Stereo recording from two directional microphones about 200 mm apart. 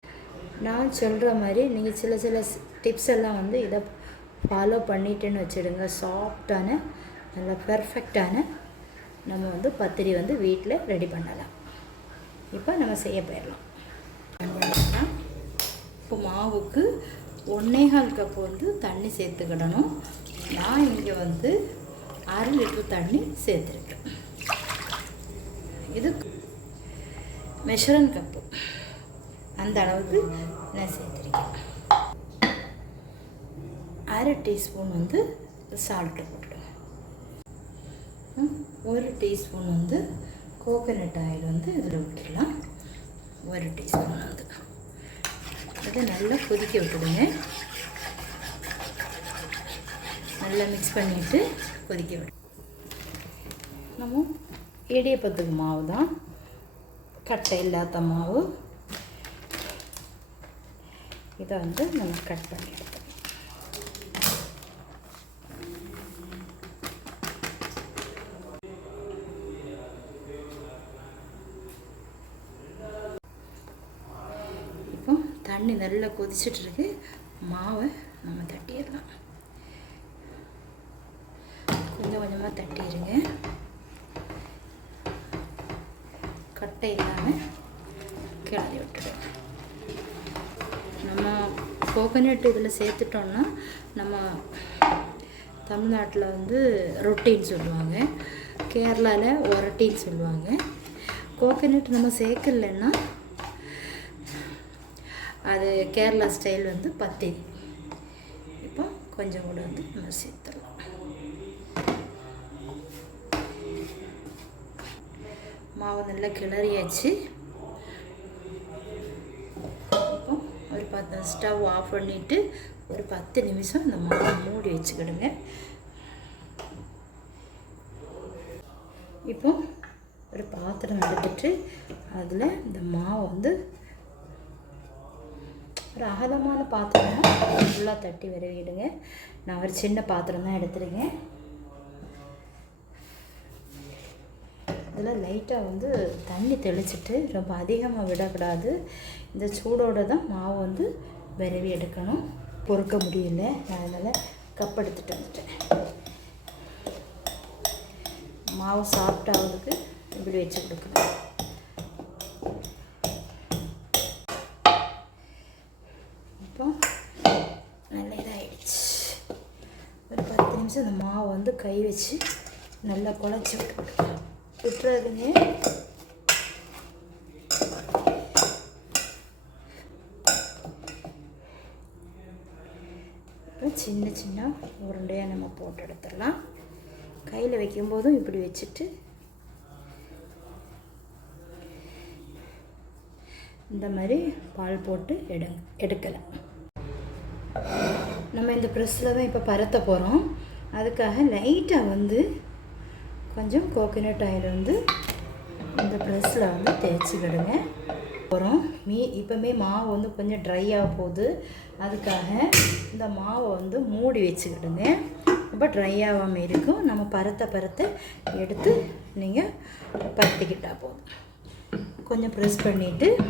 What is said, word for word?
நான் சொல்கிற மாதிரி நீங்கள் சில சில டிப்ஸ் எல்லாம் வந்து இதை ஃபாலோ பண்ணிட்டேன்னு வச்சுடுங்க. சாஃப்டான நல்ல பெர்ஃபெக்டான நம்ம வந்து பத்திரி வந்து வீட்டில் ரெடி பண்ணலாம். இப்போ நம்ம செய்ய போயிடலாம். இப்போ மாவுக்கு ஒன்னேகால் கப் வந்து தண்ணி சேர்த்துக்கிடணும். நான் இங்கே வந்து அரை லிட்டர் தண்ணி சேர்த்துருக்கேன். இது மெஷரன் கப்பு, அந்த அளவுக்கு நான் சேர்த்துருக்கேன். அரை டீஸ்பூன் வந்து சால்ட்டு போட்டுருவேன். ஒரு டீஸ்பூன் வந்து கோகோனட் ஆயில் வந்து இதில் விட்டுடலாம். ஒரு டீஸ்பூன் வந்து அதை நல்லா கொதிக்க விட்டுடுங்க. நல்லா மிக்ஸ் பண்ணிவிட்டு கொதிக்க விடு. நம்ம இடியப்பத்துக்கு மாவு தான், கட்டை இல்லாத மாவு. இதை வந்து நம்ம கட் பண்ணி எடுத்துக்கலாம். இப்போ தண்ணி நல்லா கொதிச்சிட்ருக்கு. மாவை நம்ம தட்டிடலாம். கொஞ்சம் கொஞ்சமாக தட்டிடுங்க, கட்டை இல்லாமல் கிளறி விட்டுடுங்க. நம்ம கோகோனட் இதில் சேர்த்துட்டோன்னா நம்ம தமிழ்நாட்டில் வந்து ரொட்டின்னு சொல்லுவாங்க, கேரளாவில் ஒரட்டின்னு சொல்லுவாங்க. கோகோனட் நம்ம சேர்க்கலைன்னா அது கேரளா ஸ்டைல் வந்து பத்திரி. இப்போ கொஞ்சம் கூட வந்து நம்ம சேர்த்துடலாம். மாவு நல்லா கிளறியாச்சு. இப்போ ஒரு பத்து ஸ்டவ் ஆஃப் பண்ணிவிட்டு ஒரு பத்து நிமிஷம் இந்த மாவை மூடி வச்சுக்கிடுங்க. இப்போ ஒரு பாத்திரம் எடுத்துட்டு அதில் இந்த மாவை வந்து ஒரு அகலமான பாத்திரம் ஃபுல்லாக தட்டி விரவிடுங்க. நான் ஒரு சின்ன பாத்திரம் தான் எடுத்துருக்கேன். இதில் லைட்டாக வந்து தண்ணி தெளிச்சிட்டு ரொம்ப அதிகமாக விடக்கூடாது. இந்த சூடோடு தான் மாவு வந்து விரவி எடுக்கணும். பொறுக்க முடியல, நான் அதனால் கப் எடுத்துகிட்டு வந்துட்டேன். மாவு சாஃப்டாகிறதுக்கு இப்படி வச்சு கொடுக்கணும். இப்போ நல்ல இதாகிடுச்சு. ஒரு பத்து நிமிஷம் இந்த மாவு வந்து கை வச்சு நல்லா குழச்சி விட்டு விட்டுறாதுங்க. இப்போ சின்ன சின்ன உருண்டையாக நம்ம போட்டு எடுத்துடலாம். கையில் வைக்கும்போதும் இப்படி வச்சுட்டு இந்த மாதிரி பால் போட்டு எடு எடுக்கலாம். நம்ம இந்த ப்ரெஸ்ஸில் தான் இப்போ பரத்த போகிறோம். அதுக்காக லைட்டாக வந்து கொஞ்சம் கோகோனட் ஆயில் வந்து இந்த ப்ரெஸ்ஸில் வந்து தேய்ச்சிக்கிடுங்க. அப்புறம் மீ இப்போமே மாவு வந்து கொஞ்சம் ட்ரையாக போகுது. அதுக்காக இந்த மாவை வந்து மூடி வச்சுக்கிடுங்க. அப்போ ட்ரை ஆகாமல் இருக்கும். நம்ம பரத்த பரத்த எடுத்து நீங்கள் பரத்திக்கிட்டால் போதும். கொஞ்சம் ப்ரெஸ் பண்ணிவிட்டு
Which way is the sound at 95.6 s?
55° right (ahead or behind).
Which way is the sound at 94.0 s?
55° right (ahead or behind).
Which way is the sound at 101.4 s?
55° right (ahead or behind).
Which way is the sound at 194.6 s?
40° left (ahead or behind).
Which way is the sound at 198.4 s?
45° left (ahead or behind).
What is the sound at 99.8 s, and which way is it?
Speech, 60° right (ahead or behind).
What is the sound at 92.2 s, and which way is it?
Speech, 55° right (ahead or behind).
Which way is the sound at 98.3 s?
60° right (ahead or behind).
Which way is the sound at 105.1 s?
55° right (ahead or behind).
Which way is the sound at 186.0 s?
50° left (ahead or behind).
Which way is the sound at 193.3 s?
40° left (ahead or behind).